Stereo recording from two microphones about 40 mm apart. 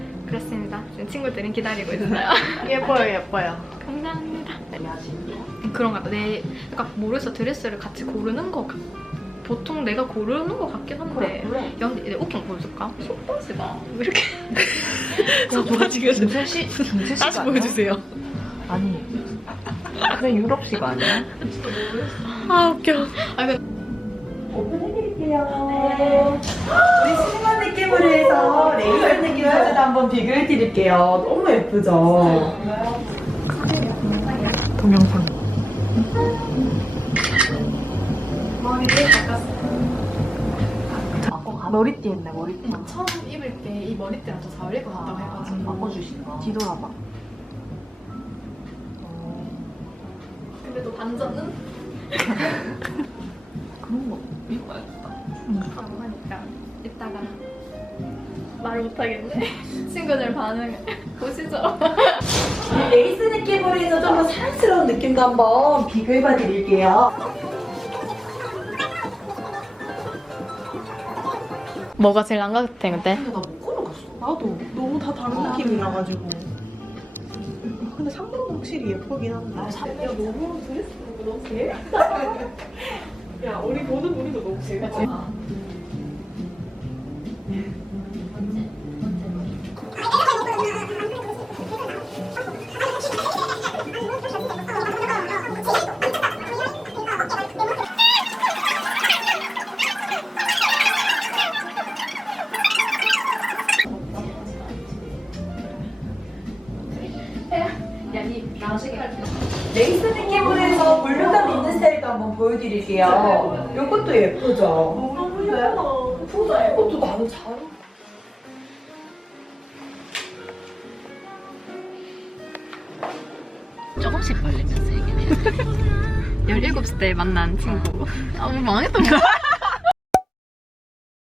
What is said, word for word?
그렇습니다. 지금 친구들은 기다리고 있어요. 예뻐요, 예뻐요. 감사합니다. 그런 것 같다. 내, 그러니까 모르겠어. 드레스를 같이 고르는 거 같 보통 내가 고르는 거 같긴 한데. 그래, 그래. 야, 근데 옷경 보여줄까? 속바지가 왜 이렇게 속바지가 김철씨? 김철씨가 다시 보여주세요. 아니 그냥 유럽식 아니야? 진짜 모르겠어. 아 웃겨. 아, 그... 오픈해드릴게요. 우리 실루만 느낌으로 해서 레이어 느낌으로 해서 한번 비교해드릴게요. 너무 예쁘죠? 동영상. 머리를 깎았어요. 머리띠 했네, 머리띠. 처음 입을 때 이 머리띠랑 더 잘 어울릴 것 같다고 해가지고 바꿔주신다. 뒤돌아봐. 근데 또 반전은? 그런 거 입어야겠다. 응. 하고 하니까 이따가 말을 못하겠네. 친구들 반응 보시죠. 레이스 느낌으로 해서 좀 더 사랑스러운 느낌도 한번 비교해봐 드릴게요. 뭐가 제일 안 같아 근데? 근데 나 못 고르겠어. 나도 너무 다 다른 아, 느낌이라 가지고. 근데 삼 번은 확실히 예쁘긴 한데. 아, 삼 번. 야 너무 드레스 너무 재밌다. 야 우리 보는 우리도 너무 재밌다. 아. 레이스 느낌으로 해서 볼륨감 있는 스타일도 한번 보여드릴게요. 이것도 예쁘죠? 너무 예뻐. 예쁘다. 이것도 나는 잘 어울려. 조금씩 벌리면서 얘기해요. 열일곱 살 때 만난 친구. 아, 망했던 거야.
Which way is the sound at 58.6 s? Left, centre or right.
Centre.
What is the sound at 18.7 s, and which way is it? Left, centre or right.
Speech, centre.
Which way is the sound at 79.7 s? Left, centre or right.
Centre.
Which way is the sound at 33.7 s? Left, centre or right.
Right.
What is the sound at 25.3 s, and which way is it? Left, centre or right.
Speech, centre.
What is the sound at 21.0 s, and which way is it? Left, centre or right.
Speech, left.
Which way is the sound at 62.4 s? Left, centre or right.
Centre.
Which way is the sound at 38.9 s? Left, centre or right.
Right.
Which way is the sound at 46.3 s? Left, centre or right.
Right.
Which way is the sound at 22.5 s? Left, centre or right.
Left.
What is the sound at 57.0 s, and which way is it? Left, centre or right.
A woman's voice, centre.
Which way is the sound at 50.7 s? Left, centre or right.
Centre.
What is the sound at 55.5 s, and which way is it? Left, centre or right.
Speech, right.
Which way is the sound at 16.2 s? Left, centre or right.
Centre.